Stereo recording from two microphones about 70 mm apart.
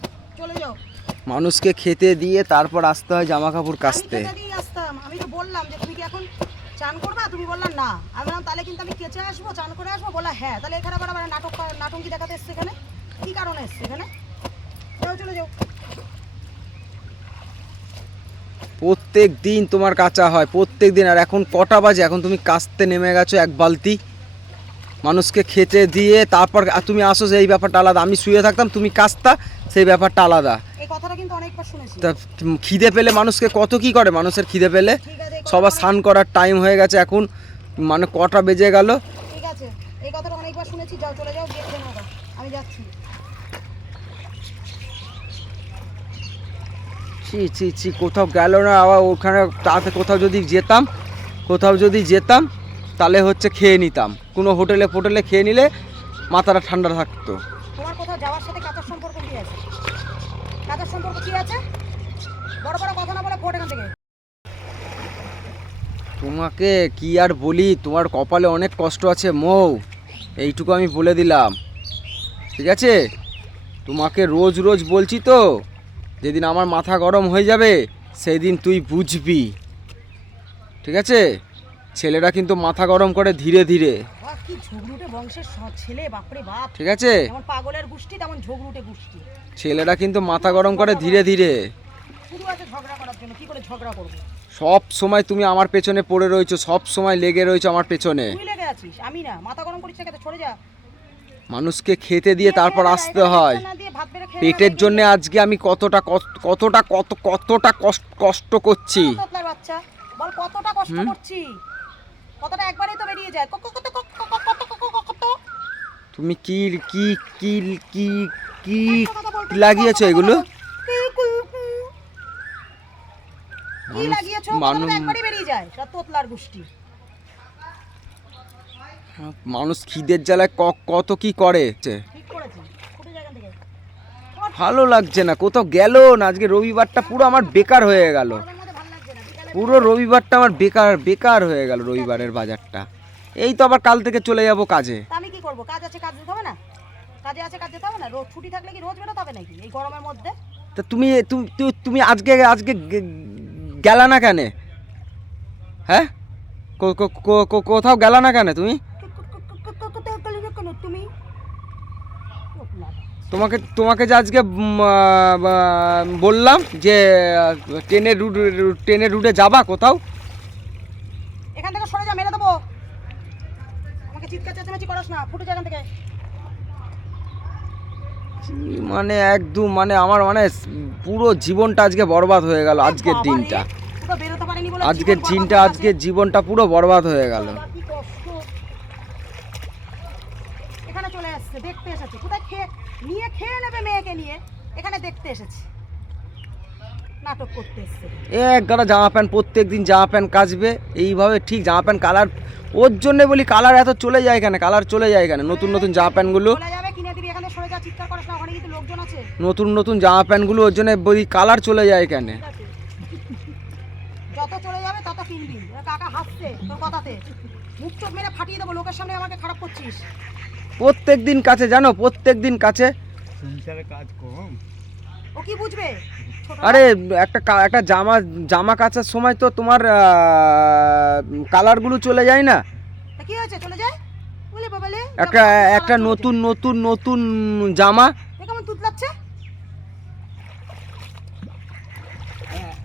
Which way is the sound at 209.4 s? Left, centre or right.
Centre.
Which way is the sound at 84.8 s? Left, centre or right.
Left.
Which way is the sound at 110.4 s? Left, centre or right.
Left.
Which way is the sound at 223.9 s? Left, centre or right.
Left.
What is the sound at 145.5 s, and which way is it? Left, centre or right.
Speech, left.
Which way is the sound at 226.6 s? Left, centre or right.
Centre.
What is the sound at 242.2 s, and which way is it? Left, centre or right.
Boat, left.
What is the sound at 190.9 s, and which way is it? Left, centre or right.
Boat, left.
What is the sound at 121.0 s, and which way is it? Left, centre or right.
Child singing, left.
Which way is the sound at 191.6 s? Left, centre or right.
Left.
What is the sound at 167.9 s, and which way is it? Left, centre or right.
Speech, centre.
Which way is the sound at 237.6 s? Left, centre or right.
Centre.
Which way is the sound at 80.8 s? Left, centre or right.
Centre.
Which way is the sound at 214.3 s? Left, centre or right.
Left.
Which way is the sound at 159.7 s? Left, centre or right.
Left.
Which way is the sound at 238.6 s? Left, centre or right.
Left.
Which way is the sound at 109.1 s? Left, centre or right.
Left.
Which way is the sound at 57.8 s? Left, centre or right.
Left.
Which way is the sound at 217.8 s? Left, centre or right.
Left.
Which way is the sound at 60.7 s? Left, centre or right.
Left.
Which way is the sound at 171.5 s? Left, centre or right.
Left.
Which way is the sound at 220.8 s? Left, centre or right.
Centre.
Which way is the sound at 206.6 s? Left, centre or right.
Left.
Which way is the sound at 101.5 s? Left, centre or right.
Centre.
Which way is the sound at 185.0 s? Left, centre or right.
Centre.